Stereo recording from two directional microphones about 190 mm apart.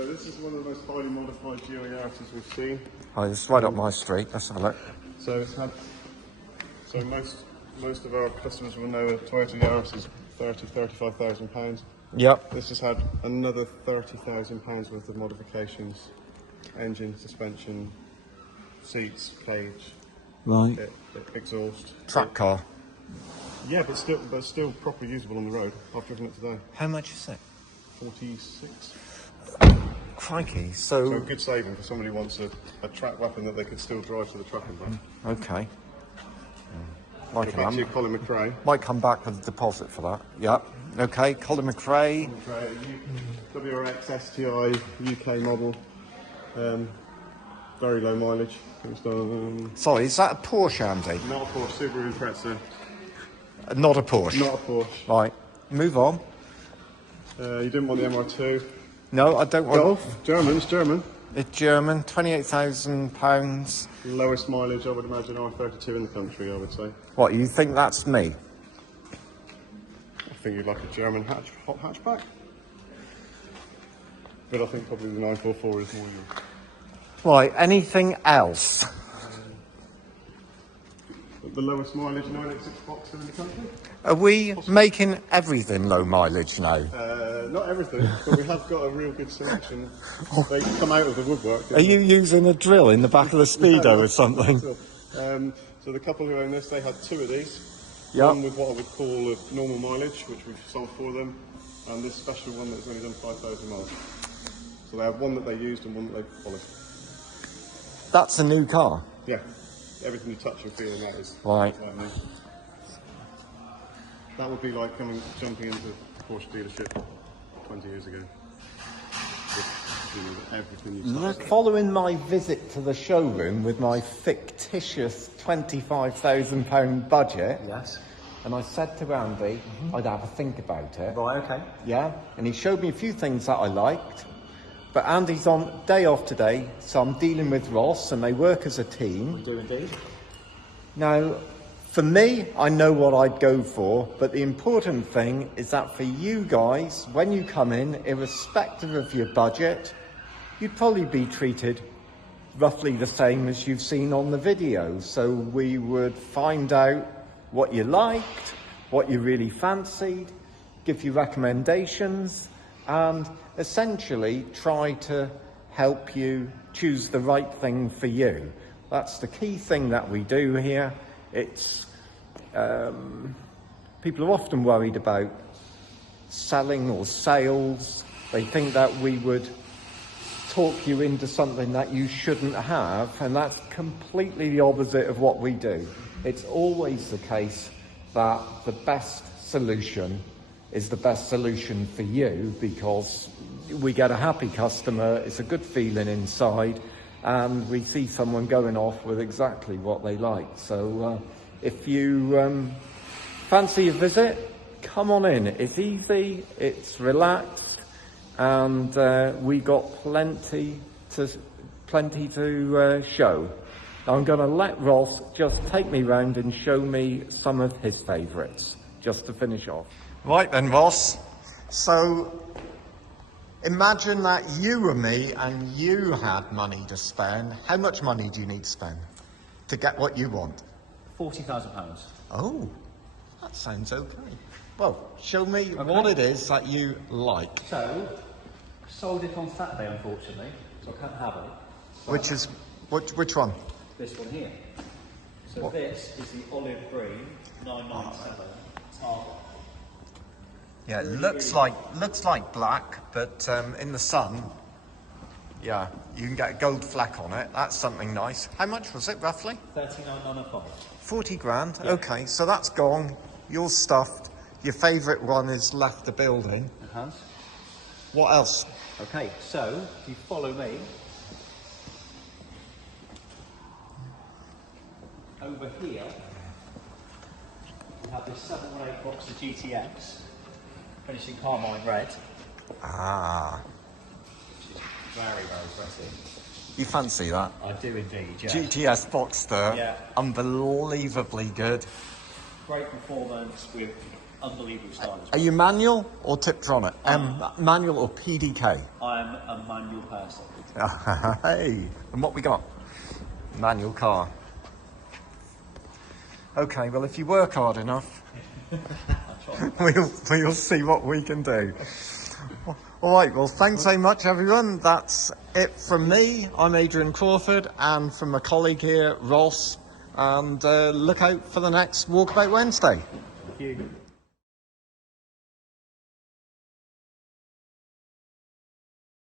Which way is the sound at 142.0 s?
5° right (ahead or behind).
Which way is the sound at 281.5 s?
50° right (ahead or behind).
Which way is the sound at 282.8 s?
15° right (ahead or behind).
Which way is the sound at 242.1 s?
15° right (ahead or behind).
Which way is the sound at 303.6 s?
10° right (ahead or behind).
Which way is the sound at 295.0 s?
20° right (ahead or behind).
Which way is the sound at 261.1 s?
10° right (ahead or behind).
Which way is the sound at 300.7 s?
15° right (ahead or behind).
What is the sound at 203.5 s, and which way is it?
A man's voice, 10° right (ahead or behind).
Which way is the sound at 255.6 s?
5° right (ahead or behind).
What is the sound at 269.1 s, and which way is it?
A man's voice, centre (ahead or behind).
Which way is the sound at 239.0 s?
Centre (ahead or behind).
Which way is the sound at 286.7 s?
15° right (ahead or behind).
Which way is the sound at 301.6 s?
75° right (ahead or behind).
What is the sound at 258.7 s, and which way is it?
A man's voice, 5° right (ahead or behind).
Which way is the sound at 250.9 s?
5° right (ahead or behind).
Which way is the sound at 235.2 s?
30° right (ahead or behind).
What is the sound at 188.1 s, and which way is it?
A man's voice, 5° right (ahead or behind).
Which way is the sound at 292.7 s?
40° right (ahead or behind).